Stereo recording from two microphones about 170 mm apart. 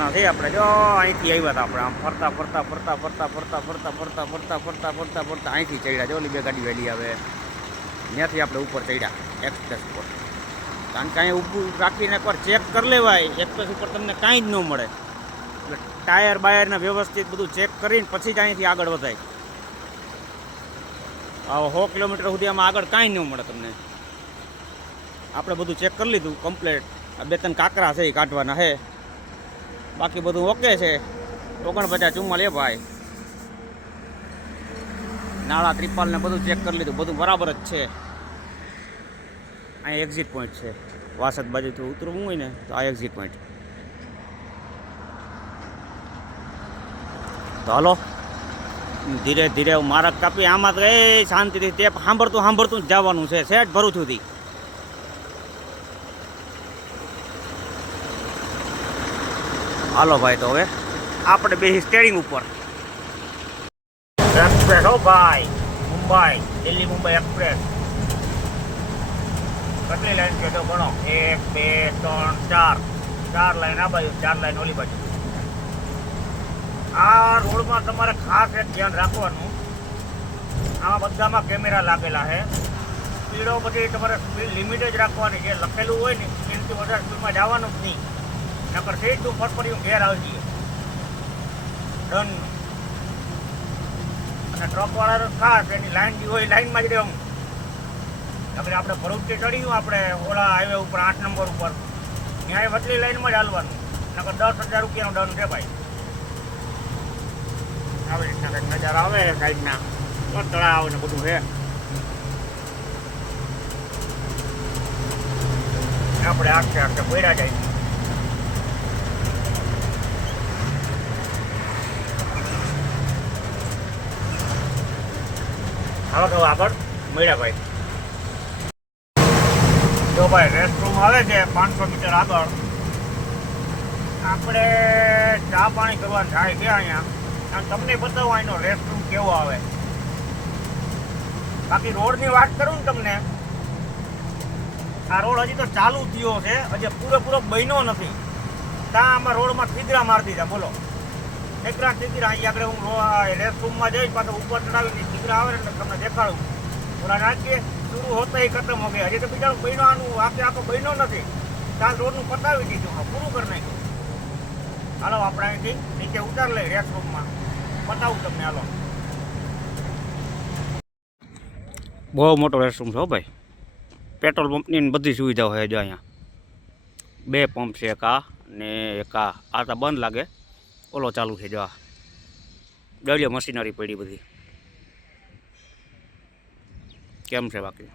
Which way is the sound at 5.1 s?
15° right (ahead or behind).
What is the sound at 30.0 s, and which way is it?
Speech, 30° right (ahead or behind).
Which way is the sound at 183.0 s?
Centre (ahead or behind).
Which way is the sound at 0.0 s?
20° right (ahead or behind).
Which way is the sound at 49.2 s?
25° right (ahead or behind).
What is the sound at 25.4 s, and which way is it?
Speech, 30° right (ahead or behind).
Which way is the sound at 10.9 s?
25° right (ahead or behind).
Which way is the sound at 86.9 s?
20° right (ahead or behind).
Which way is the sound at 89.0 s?
20° right (ahead or behind).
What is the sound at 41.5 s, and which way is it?
Speech, 20° right (ahead or behind).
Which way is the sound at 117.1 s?
20° right (ahead or behind).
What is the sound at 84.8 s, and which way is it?
Speech, 20° right (ahead or behind).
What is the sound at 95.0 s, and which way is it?
Speech, 20° right (ahead or behind).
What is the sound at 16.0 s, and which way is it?
Speech, 20° right (ahead or behind).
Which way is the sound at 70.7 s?
15° right (ahead or behind).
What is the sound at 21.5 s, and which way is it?
Speech, 30° right (ahead or behind).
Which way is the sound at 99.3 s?
20° right (ahead or behind).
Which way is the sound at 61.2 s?
5° right (ahead or behind).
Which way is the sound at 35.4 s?
25° right (ahead or behind).